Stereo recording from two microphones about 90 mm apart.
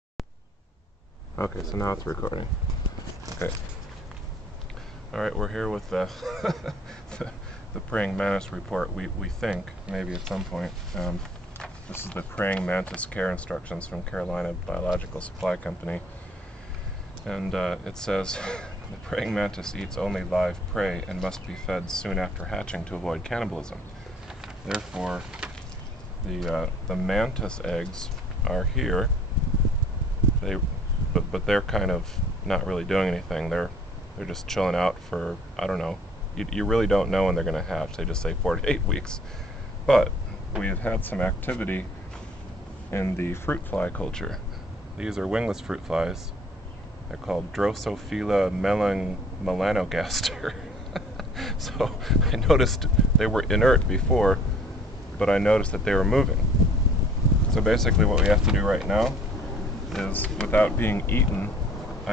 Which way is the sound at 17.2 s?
5° left (ahead or behind).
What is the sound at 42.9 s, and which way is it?
Speech, 25° left (ahead or behind).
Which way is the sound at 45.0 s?
5° right (ahead or behind).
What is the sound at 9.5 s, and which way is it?
Speech, 10° right (ahead or behind).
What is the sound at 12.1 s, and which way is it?
Speech, 20° left (ahead or behind).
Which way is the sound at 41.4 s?
20° left (ahead or behind).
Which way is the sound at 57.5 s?
5° left (ahead or behind).